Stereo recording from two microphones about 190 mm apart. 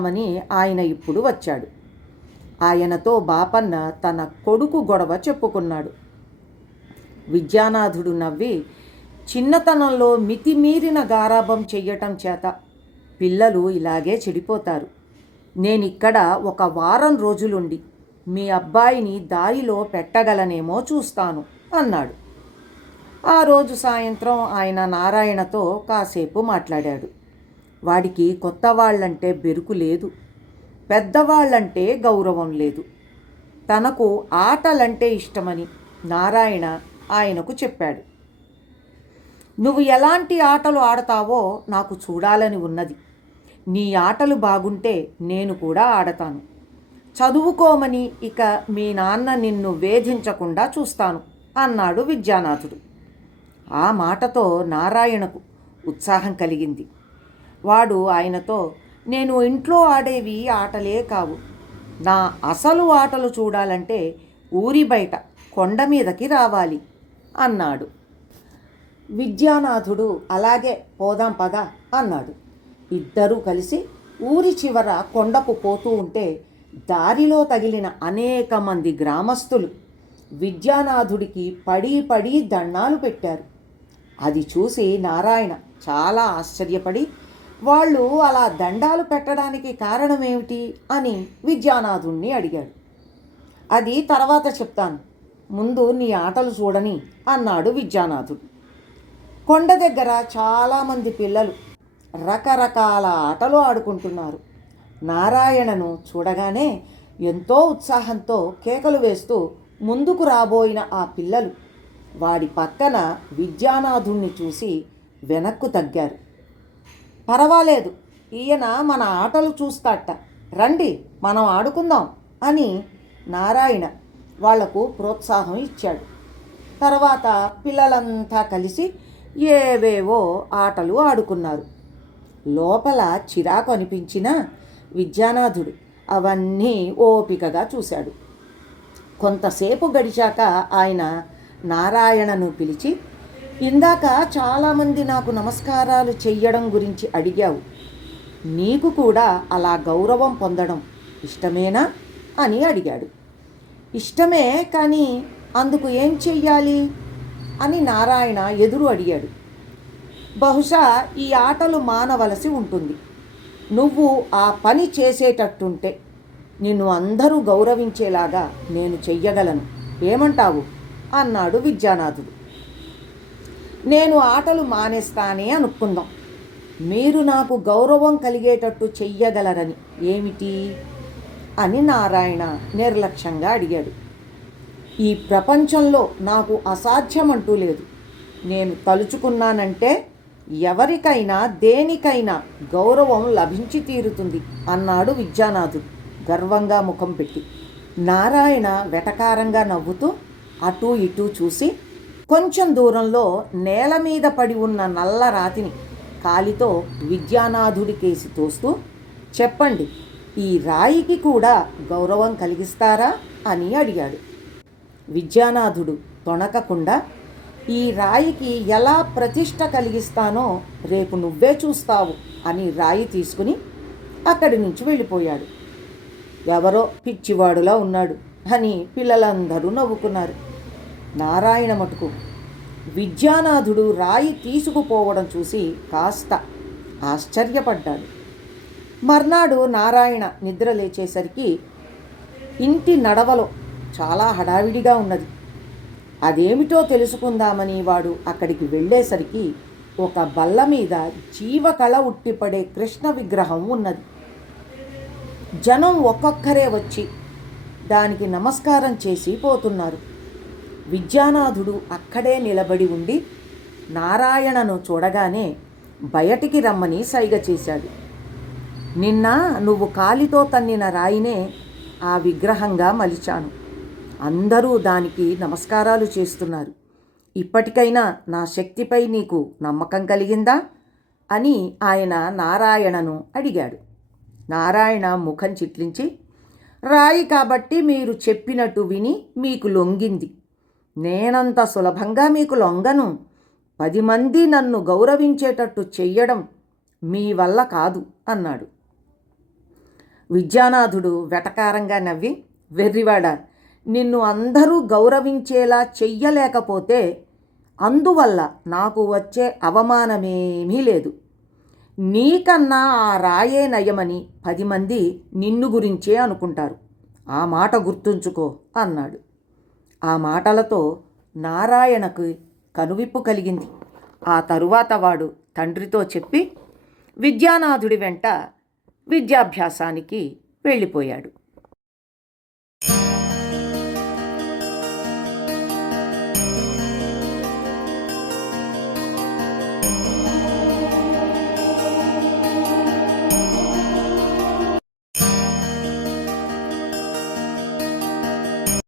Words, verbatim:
అని ఆయన ఇప్పుడు వచ్చాడు. ఆయనతో బాపన్న తన కొడుకు గొడవ చెప్పుకున్నాడు. విద్యానాథుడు నవ్వి, చిన్నతనంలో మితిమీరిన గారాబం చెయ్యటం చేత పిల్లలు ఇలాగే చెడిపోతారు. నేనిక్కడ ఒక వారం రోజులుండి మీ అబ్బాయిని దారిలో పెట్టగలనేమో చూస్తాను అన్నాడు. ఆ రోజు సాయంత్రం ఆయన నారాయణతో కాసేపు మాట్లాడాడు. వాడికి కొత్త వాళ్ళంటే బెరుకు లేదు, పెద్దవాళ్ళంటే గౌరవం లేదు. తనకు ఆటలంటే ఇష్టమని నారాయణ ఆయనకు చెప్పాడు. నువ్వు ఎలాంటి ఆటలు ఆడతావో నాకు చూడాలని ఉన్నది. నీ ఆటలు బాగుంటే నేను కూడా ఆడతాను. చదువుకోమని ఇక మీ నాన్న నిన్ను వేధించకుండా చూస్తాను అన్నాడు విద్యానాథుడు. ఆ మాటతో నారాయణకు ఉత్సాహం కలిగింది. వాడు ఆయనతో, నేను ఇంట్లో ఆడేవి ఆటలే కావు. నా అసలు ఆటలు చూడాలంటే ఊరి బయట కొండ మీదకి రావాలి అన్నాడు. విద్యానాథుడు అలాగే పోదాం పద అన్నాడు. ఇద్దరూ కలిసి ఊరి చివర కొండకు పోతూ ఉంటే దారిలో తగిలిన అనేక మంది గ్రామస్తులు విద్యానాథుడికి పడి పడి దండాలు పెట్టారు. అది చూసి నారాయణ చాలా ఆశ్చర్యపడి, వాళ్ళు అలా దండాలు పెట్టడానికి కారణమేమిటి అని విద్యానాథుణ్ణి అడిగాడు. అది తర్వాత చెప్తాను, ముందు నీ ఆటలు చూడని అన్నాడు విద్యానాథుడు. కొండ దగ్గర చాలామంది పిల్లలు రకరకాల ఆటలు ఆడుకుంటున్నారు. నారాయణను చూడగానే ఎంతో ఉత్సాహంతో కేకలు వేస్తూ ముందుకు రాబోయిన ఆ పిల్లలు వాడి పక్కన విద్యానాథుణ్ణి చూసి వెనక్కు తగ్గారు. పర్వాలేదు, ఈయన మన ఆటలు చూస్తాట, రండి మనం ఆడుకుందాం అని నారాయణ వాళ్లకు ప్రోత్సాహం ఇచ్చాడు. తర్వాత పిల్లలంతా కలిసి ఏవేవో ఆటలు ఆడుకున్నారు. లోపల చిరాకు అనిపించినా విద్యానాథుడు అవన్నీ ఓపికగా చూశాడు. కొంతసేపు గడిచాక ఆయన నారాయణను పిలిచి, ఇందాక చాలామంది నాకు నమస్కారాలు చెయ్యడం గురించి అడిగావు. నీకు కూడా అలా గౌరవం పొందడం ఇష్టమేనా అని అడిగాడు. ఇష్టమే, కానీ అందుకు ఏం చెయ్యాలి అని నారాయణ ఎదురు అడిగాడు. బహుశా ఈ ఆటలు మానవలసి ఉంటుంది. నువ్వు ఆ పని చేసేటట్టుంటే నిన్ను అందరూ గౌరవించేలాగా నేను చెయ్యగలను, ఏమంటావు అన్నాడు విద్యానాథుడు. నేను ఆటలు మానేస్తానే అనుకుందాం. మీరు నాకు గౌరవం కలిగేటట్టు చెయ్యగలరని ఏమిటి అని నారాయణ నిర్లక్ష్యంగా అడిగాడు. ఈ ప్రపంచంలో నాకు అసాధ్యమంటూ లేదు. నేను తలుచుకున్నానంటే ఎవరికైనా దేనికైనా గౌరవం లభించి తీరుతుంది అన్నాడు విద్యానాథుడు గర్వంగా ముఖం పెట్టి. నారాయణ వెటకారంగా నవ్వుతూ అటూ ఇటూ చూసి కొంచెం దూరంలో నేల మీద పడి ఉన్న నల్ల రాతిని కాలితో విద్యానాథుడి కేసి తోస్తూ, చెప్పండి, ఈ రాయికి కూడా గౌరవం కలిగిస్తారా అని అడిగాడు. విద్యానాథుడు తొణకకుండా, ఈ రాయికి ఎలా ప్రతిష్ట కలిగిస్తానో రేపు నువ్వే చూస్తావు అని రాయి తీసుకుని అక్కడి నుంచి వెళ్ళిపోయాడు. ఎవరో పిచ్చివాడులా ఉన్నాడు అని పిల్లలందరూ నవ్వుకున్నారు. నారాయణ మటుకు విద్యానాథుడు రాయి తీసుకుపోవడం చూసి కాస్త ఆశ్చర్యపడ్డాడు. మర్నాడు నారాయణ నిద్ర లేచేసరికి ఇంటి నడవలో చాలా హడావిడిగా ఉన్నది. అదేమిటో తెలుసుకుందామని వాడు అక్కడికి వెళ్ళేసరికి ఒక బల్ల మీద జీవకళ ఉట్టిపడే కృష్ణ విగ్రహం ఉన్నది. జనం ఒక్కొక్కరే వచ్చి దానికి నమస్కారం చేసి పోతున్నారు. విద్యానాథుడు అక్కడే నిలబడి ఉండి నారాయణను చూడగానే బయటికి రమ్మని సైగ చేశాడు. నిన్న నువ్వు కాలితో తన్నిన రాయినే ఆ విగ్రహంగా మలిచాను. అందరూ దానికి నమస్కారాలు చేస్తున్నారు. ఇప్పటికైనా నా శక్తిపై నీకు నమ్మకం కలిగిందా అని ఆయన నారాయణను అడిగాడు. నారాయణ ముఖం చిట్లించి, రాయి కాబట్టి మీరు చెప్పినట్టు విని మీకు లొంగింది. నేనంత సులభంగా మీకు లొంగను. పది మంది నన్ను గౌరవించేటట్టు చెయ్యడం మీ వల్ల కాదు అన్నాడు. విద్యానాథుడు వెటకారంగా నవ్వి, వెర్రివాడ, నిన్ను అందరూ గౌరవించేలా చెయ్యలేకపోతే అందువల్ల నాకు వచ్చే అవమానమేమీ లేదు. నీకన్నా ఆ రాయే నయమని పది మంది నిన్ను గురించే అనుకుంటారు. ఆ మాట గుర్తుంచుకో అన్నాడు. ఆ మాటలతో నారాయణకు కనువిప్పు కలిగింది. ఆ తరువాత వాడు తండ్రితో చెప్పి విద్యానాథుడి వెంట విద్యాభ్యాసానికి వెళ్ళిపోయాడు.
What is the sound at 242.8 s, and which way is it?
A woman's voice, 25° left (ahead or behind).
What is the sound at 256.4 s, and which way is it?
A woman's voice, 20° left (ahead or behind).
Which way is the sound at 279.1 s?
10° left (ahead or behind).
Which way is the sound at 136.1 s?
15° left (ahead or behind).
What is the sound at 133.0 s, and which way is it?
A woman's voice, 20° left (ahead or behind).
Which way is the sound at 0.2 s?
15° left (ahead or behind).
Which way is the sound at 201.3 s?
20° left (ahead or behind).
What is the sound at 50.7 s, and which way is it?
A woman's voice, 30° left (ahead or behind).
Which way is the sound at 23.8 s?
10° left (ahead or behind).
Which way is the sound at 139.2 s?
20° left (ahead or behind).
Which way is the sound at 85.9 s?
30° left (ahead or behind).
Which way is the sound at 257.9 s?
20° left (ahead or behind).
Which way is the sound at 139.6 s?
20° left (ahead or behind).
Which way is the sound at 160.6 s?
15° left (ahead or behind).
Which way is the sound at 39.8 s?
10° left (ahead or behind).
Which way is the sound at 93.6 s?
15° left (ahead or behind).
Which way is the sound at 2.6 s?
15° left (ahead or behind).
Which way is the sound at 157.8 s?
40° left (ahead or behind).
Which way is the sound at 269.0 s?
10° left (ahead or behind).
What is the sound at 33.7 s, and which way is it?
A woman's voice, 15° left (ahead or behind).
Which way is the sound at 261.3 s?
35° left (ahead or behind).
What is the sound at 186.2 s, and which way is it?
A woman's voice, 40° left (ahead or behind).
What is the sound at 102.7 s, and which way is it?
A woman's voice, 15° left (ahead or behind).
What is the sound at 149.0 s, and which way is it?
A woman's voice, 15° left (ahead or behind).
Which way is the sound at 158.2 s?
20° left (ahead or behind).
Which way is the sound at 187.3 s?
20° left (ahead or behind).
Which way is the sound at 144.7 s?
20° left (ahead or behind).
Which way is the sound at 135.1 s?
35° left (ahead or behind).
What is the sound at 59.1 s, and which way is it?
A woman's voice, 15° left (ahead or behind).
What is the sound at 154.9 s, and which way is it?
A woman's voice, 35° left (ahead or behind).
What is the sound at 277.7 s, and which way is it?
A woman's voice, 10° left (ahead or behind).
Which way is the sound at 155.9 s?
15° left (ahead or behind).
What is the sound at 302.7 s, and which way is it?
Speech, 10° left (ahead or behind).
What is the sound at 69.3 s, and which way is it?
A woman's voice, 15° left (ahead or behind).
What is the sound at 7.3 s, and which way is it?
A woman's voice, 15° left (ahead or behind).